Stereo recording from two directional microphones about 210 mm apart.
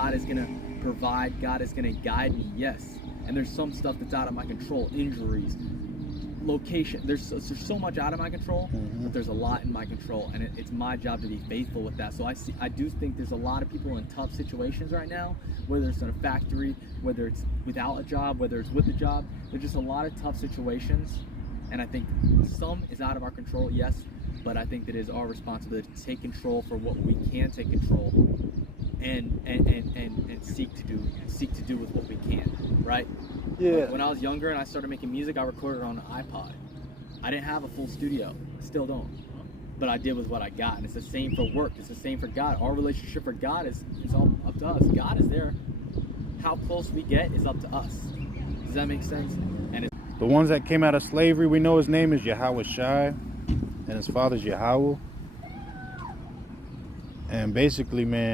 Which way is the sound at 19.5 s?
45° left (ahead or behind).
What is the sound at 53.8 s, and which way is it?
Speech, 10° right (ahead or behind).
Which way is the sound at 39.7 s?
40° left (ahead or behind).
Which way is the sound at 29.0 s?
45° left (ahead or behind).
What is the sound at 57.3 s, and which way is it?
Speech, 5° right (ahead or behind).